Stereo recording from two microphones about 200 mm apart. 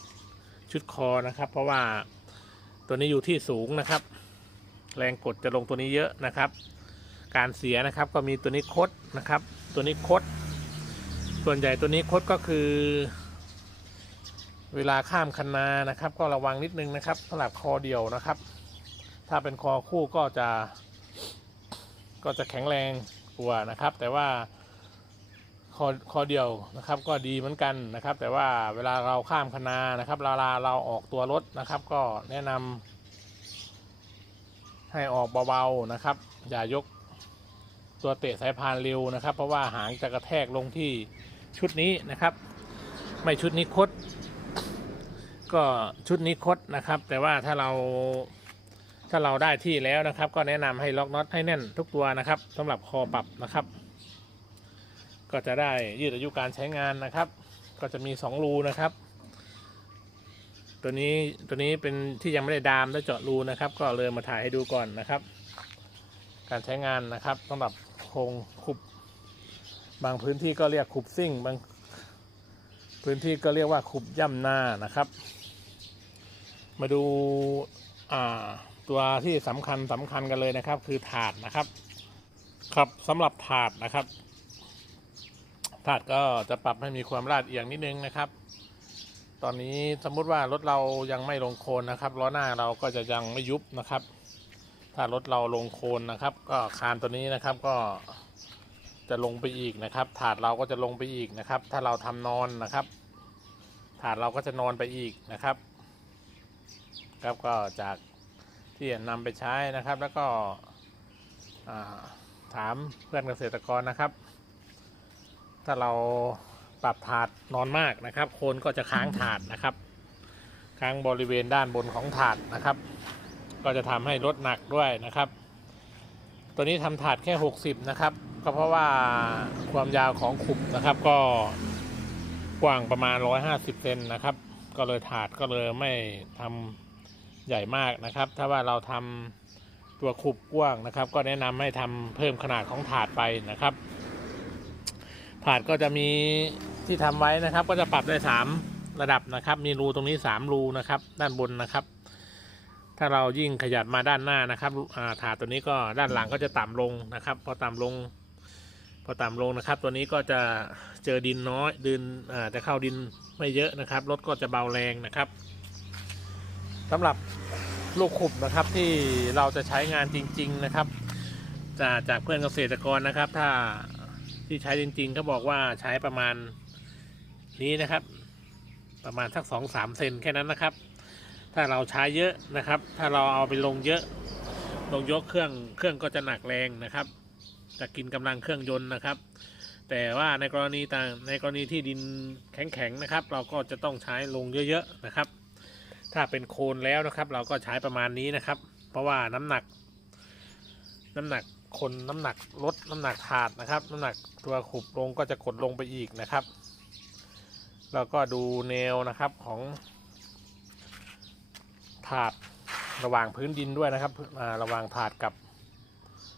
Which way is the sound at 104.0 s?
Centre (ahead or behind).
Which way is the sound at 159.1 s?
Centre (ahead or behind).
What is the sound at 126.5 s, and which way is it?
Speech, centre (ahead or behind).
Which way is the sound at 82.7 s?
10° left (ahead or behind).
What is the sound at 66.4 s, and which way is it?
Speech, centre (ahead or behind).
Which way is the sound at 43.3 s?
Centre (ahead or behind).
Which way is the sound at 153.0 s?
10° right (ahead or behind).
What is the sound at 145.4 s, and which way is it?
Speech, 5° left (ahead or behind).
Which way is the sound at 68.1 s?
15° left (ahead or behind).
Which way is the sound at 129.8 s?
Centre (ahead or behind).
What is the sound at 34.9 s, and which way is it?
Speech, 10° right (ahead or behind).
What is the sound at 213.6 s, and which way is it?
Speech, 5° left (ahead or behind).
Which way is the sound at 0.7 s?
Centre (ahead or behind).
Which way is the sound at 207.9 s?
Centre (ahead or behind).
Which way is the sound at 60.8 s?
Centre (ahead or behind).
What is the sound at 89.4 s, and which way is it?
Speech, 5° right (ahead or behind).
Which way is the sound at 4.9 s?
5° left (ahead or behind).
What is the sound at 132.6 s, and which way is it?
Speech, 5° left (ahead or behind).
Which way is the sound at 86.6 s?
5° left (ahead or behind).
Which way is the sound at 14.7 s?
Centre (ahead or behind).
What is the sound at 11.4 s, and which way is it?
Speech, 5° right (ahead or behind).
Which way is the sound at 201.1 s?
Centre (ahead or behind).